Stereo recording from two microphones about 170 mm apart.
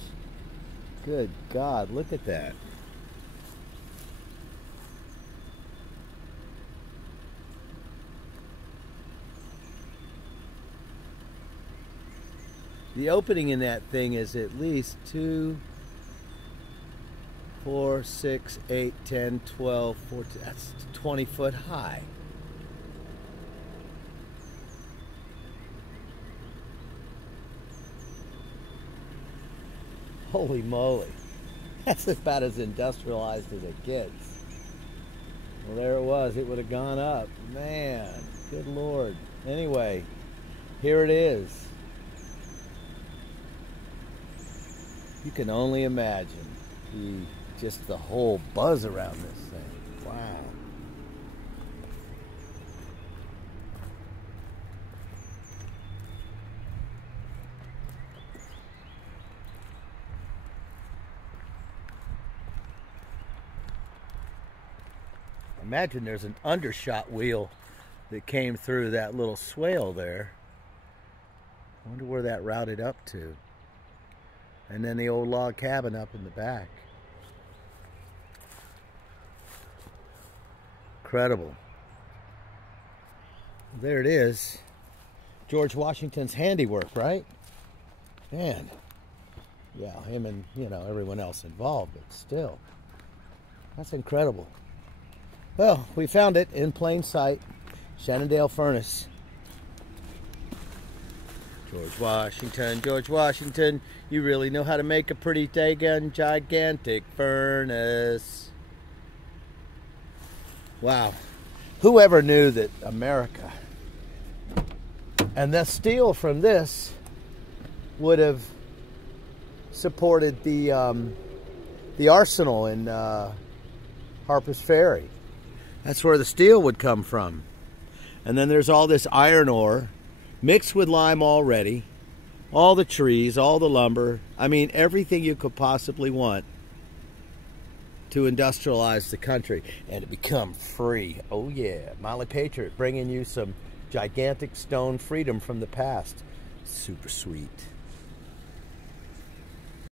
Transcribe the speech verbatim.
Good God, look at that. The opening in that thing is at least two, four, six, eight, ten, twelve, fourteen, that's twenty foot high. Holy moly. That's about as industrialized as it gets. Well, there it was. It would have gone up. Man, good Lord. Anyway, here it is. You can only imagine the just the whole buzz around this thing. Wow. Imagine there's an undershot wheel that came through that little swale there. I wonder where that routed up to. And then the old log cabin up in the back. Incredible. There it is. George Washington's handiwork, right? Man. Yeah, him and, you know, everyone else involved, but still. That's incredible. Well, we found it in plain sight. Shenandoah Furnace. George Washington, George Washington, you really know how to make a pretty daggone gigantic furnace. Wow. Whoever knew that America and the steel from this would have supported the um, the arsenal in uh, Harper's Ferry. That's where the steel would come from. And then there's all this iron ore mixed with lime already. All the trees, all the lumber. I mean, everything you could possibly want to industrialize the country and to become free. Oh yeah, Molly Patriot bringing you some gigantic stone freedom from the past. Super sweet.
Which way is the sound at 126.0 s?
30° left (ahead or behind).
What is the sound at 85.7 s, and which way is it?
Speech, 40° left (ahead or behind).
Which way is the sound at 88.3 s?
35° left (ahead or behind).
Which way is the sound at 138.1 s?
55° left (ahead or behind).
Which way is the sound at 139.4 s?
50° left (ahead or behind).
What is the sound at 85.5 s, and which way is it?
Speech, 45° left (ahead or behind).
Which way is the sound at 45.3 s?
35° left (ahead or behind).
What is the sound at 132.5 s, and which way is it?
Speech, 40° left (ahead or behind).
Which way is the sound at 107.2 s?
25° left (ahead or behind).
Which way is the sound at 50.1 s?
50° left (ahead or behind).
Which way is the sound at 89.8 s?
35° left (ahead or behind).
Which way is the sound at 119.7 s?
20° left (ahead or behind).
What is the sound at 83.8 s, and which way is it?
Speech, 90° left.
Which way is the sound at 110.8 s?
90° left.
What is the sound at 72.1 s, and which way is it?
Speech, 20° left (ahead or behind).